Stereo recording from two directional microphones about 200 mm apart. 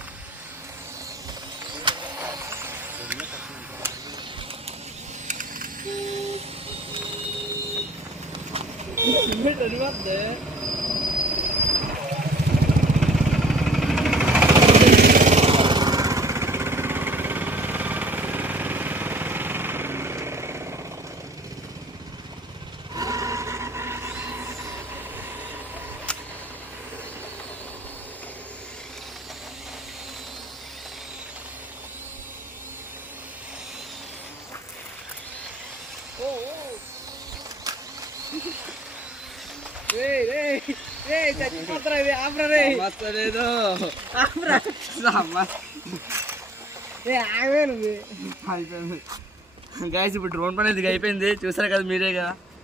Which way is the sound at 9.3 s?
40° right (ahead or behind).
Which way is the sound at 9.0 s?
15° right (ahead or behind).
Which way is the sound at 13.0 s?
Centre (ahead or behind).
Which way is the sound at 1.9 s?
25° right (ahead or behind).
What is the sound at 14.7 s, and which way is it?
Vehicle, 45° right (ahead or behind).